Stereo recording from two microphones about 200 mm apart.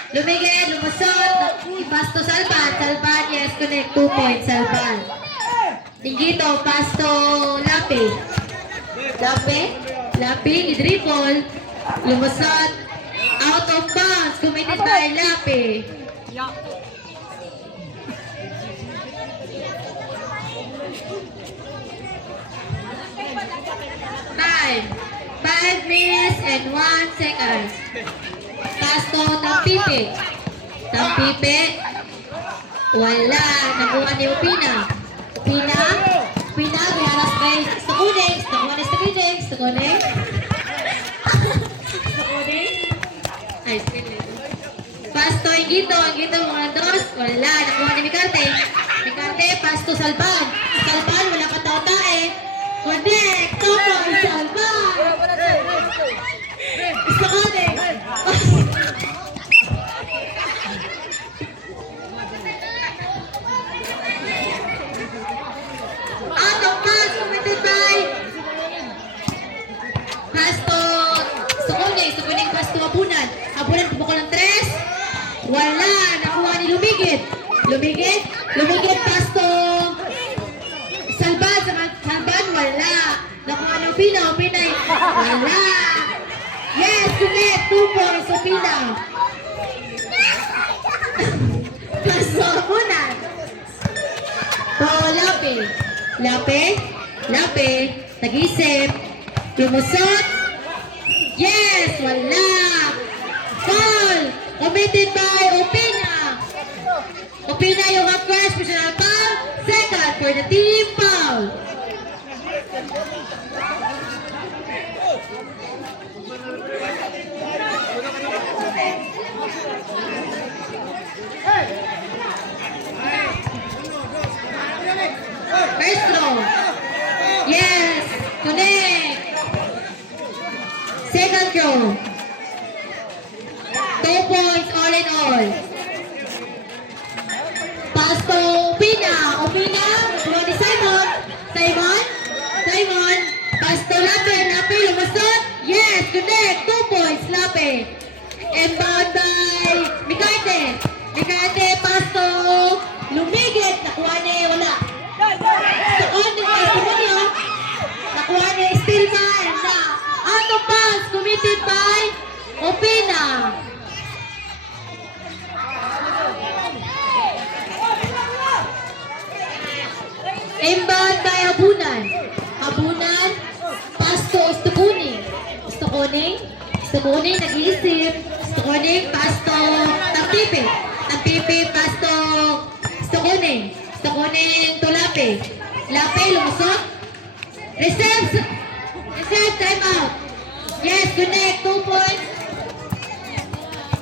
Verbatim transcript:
Lumigay, lumusot. Pass to Salvan. Salvan, yes, connect. Two points, Salvan. Tingito, pass to Lapi. Lapi. Lapi, i-dribble. Lumusot. Out of bounds. Committed by Lapi. Time. Five minutes and one second. Pass to Tampipe. Tampipe. Wala. Nabuhan ni Upina. Upina. Upina. Biharas by Stakunex. Stakunex. Stakunex. Stakunex. Stakunex. Ay, sige. Pass to Ingito. Ingito mga dos. Wala. Nakuha ni Mikarte. Mikarte. Pass to Salvan. Salvan. Wala ka tao-tae. Connect. Toko. Salvan. Stakunex. Out of pass, committed by Pasto Sukunig, Sukunig Pasto Apunan. Apunan, pupukol ng tres. Wala, nakuha ni Lumigit. Lumigit, Lumigit Pasto Salban, Salban, wala. Nakuha ni Upina, Upina, wala. Yes, connect, two points, Upina. Pasto Apunan. Oh, Lapi. Lapi. Lapi. Nag-isip. Lumusot. Yes! Wala! Foul! Committed by Opina. Opina, you have first personal foul. Second for the team foul. First throw. Yes. Connect. Second throw. Two points all in all. Pass to Opina. Opina. Nakuha ni Simon. Simon. Simon. Pass to Lape. Lape. Lumusot. Yes. Connect. Two points. Lape. Inbound by Mikarte. Mikarte. Pass to Lumigit. Nakuha ni wala. Nakuha ni Estimonio. Nakuha ni Estilman. Na out of pass committed by Opina. Inbound by Habunan. Habunan. Pass to Ostokuning. Ostokuning. Ostokuning. Nag-iisip. Ostokuning. Pass to Tampipe. Tampipe. Pass to Ostokuning. Ostokuning to Lape. Lape. Lumusot. Reserve. Reserve. Time out. Yes. Connect. Two points.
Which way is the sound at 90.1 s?
50° left (ahead or behind).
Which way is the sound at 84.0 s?
45° right (ahead or behind).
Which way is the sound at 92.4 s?
20° right (ahead or behind).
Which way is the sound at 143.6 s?
45° left (ahead or behind).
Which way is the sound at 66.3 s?
55° right (ahead or behind).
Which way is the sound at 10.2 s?
45° left (ahead or behind).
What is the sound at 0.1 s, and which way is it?
Speech, 40° right (ahead or behind).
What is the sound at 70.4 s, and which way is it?
Music, 50° right (ahead or behind).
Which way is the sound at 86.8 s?
40° right (ahead or behind).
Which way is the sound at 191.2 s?
35° left (ahead or behind).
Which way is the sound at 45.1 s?
45° left (ahead or behind).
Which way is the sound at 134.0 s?
45° left (ahead or behind).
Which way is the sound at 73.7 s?
40° left (ahead or behind).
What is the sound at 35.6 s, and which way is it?
Speech, 10° left (ahead or behind).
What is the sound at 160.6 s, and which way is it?
Child singing, 5° left (ahead or behind).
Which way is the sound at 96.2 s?
35° left (ahead or behind).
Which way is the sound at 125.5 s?
50° left (ahead or behind).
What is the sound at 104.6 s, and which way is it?
A woman's voice, 45° left (ahead or behind).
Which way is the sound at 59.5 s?
45° right (ahead or behind).